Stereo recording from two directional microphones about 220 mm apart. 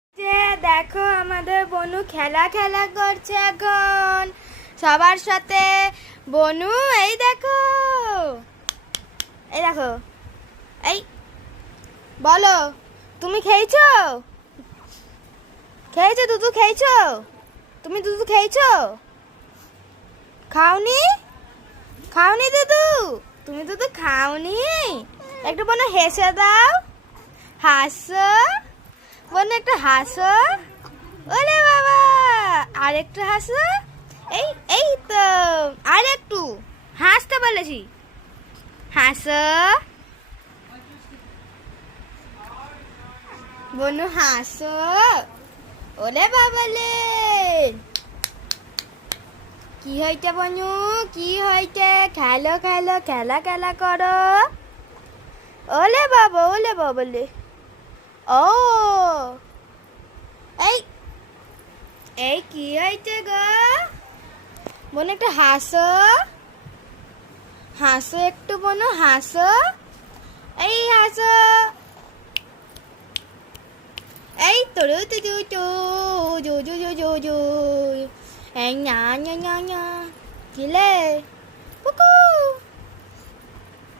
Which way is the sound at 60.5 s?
15° right (ahead or behind).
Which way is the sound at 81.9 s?
30° right (ahead or behind).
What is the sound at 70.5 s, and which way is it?
Child singing, 25° right (ahead or behind).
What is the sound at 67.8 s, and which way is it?
Speech, 25° right (ahead or behind).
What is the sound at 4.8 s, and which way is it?
Speech, centre (ahead or behind).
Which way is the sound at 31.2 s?
5° right (ahead or behind).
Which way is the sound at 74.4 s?
30° right (ahead or behind).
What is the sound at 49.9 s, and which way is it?
A child's voice, 20° right (ahead or behind).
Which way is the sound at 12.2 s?
15° right (ahead or behind).